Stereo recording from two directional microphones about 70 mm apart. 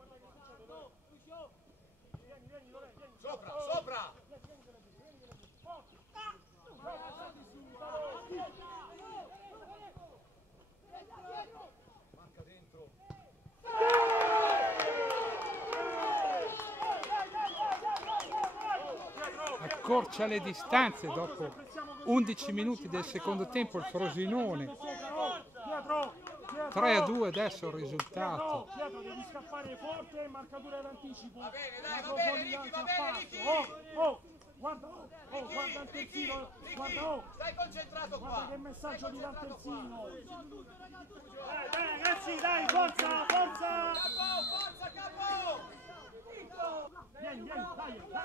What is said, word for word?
Sopra, sopra! Manca dentro. Accorcia le distanze dopo undici minuti del secondo tempo il Frosinone. tre a due adesso il risultato. Pietro, devi scappare forte e marcatura d'anticipo. Va bene, dai, va bene, Ricky, va bene, Ricky. Oh, oh, guarda, oh, oh, guarda il terzino, guarda, oh. Stai concentrato qua. Guarda che messaggio di dà il terzino. Dai, dai, ragazzi, dai, forza, forza. Capo, forza, capo. Vieni, vieni, dai, dai.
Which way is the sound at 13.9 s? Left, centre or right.
Right.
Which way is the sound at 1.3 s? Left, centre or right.
Left.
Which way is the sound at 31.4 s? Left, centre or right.
Left.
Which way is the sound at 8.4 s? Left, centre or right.
Right.